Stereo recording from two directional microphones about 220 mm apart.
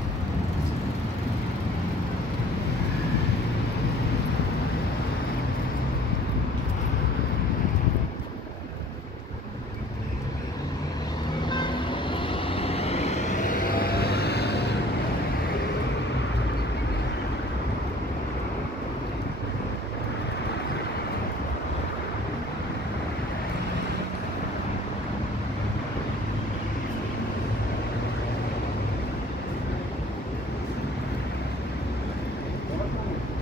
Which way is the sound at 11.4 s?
20° left (ahead or behind).